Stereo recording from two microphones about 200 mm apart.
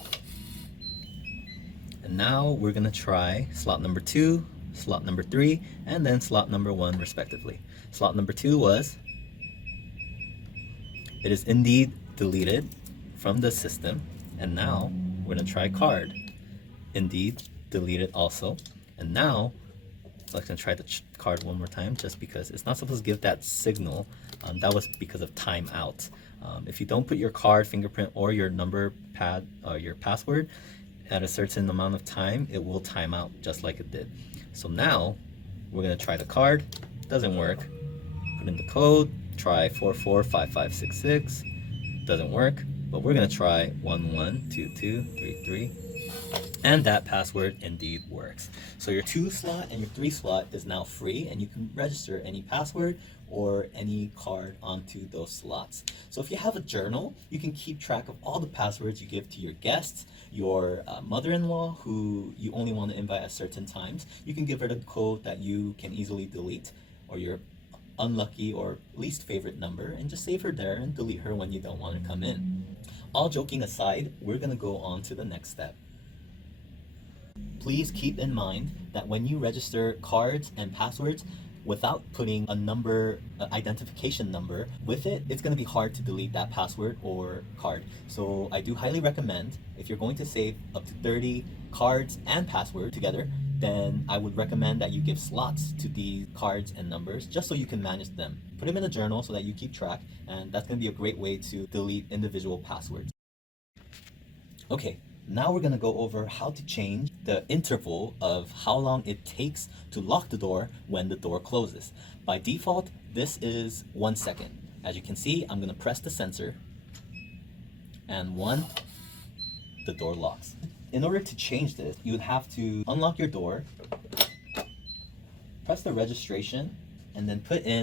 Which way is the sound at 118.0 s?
25° left (ahead or behind).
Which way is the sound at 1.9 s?
50° left (ahead or behind).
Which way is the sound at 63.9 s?
30° left (ahead or behind).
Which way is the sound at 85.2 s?
25° left (ahead or behind).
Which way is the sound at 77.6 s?
20° left (ahead or behind).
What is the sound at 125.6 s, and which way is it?
Speech, 35° left (ahead or behind).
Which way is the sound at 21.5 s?
45° left (ahead or behind).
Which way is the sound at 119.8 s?
30° left (ahead or behind).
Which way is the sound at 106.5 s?
35° left (ahead or behind).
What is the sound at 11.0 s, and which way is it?
Speech, 50° left (ahead or behind).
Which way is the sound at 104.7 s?
25° left (ahead or behind).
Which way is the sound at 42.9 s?
45° left (ahead or behind).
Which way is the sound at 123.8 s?
10° left (ahead or behind).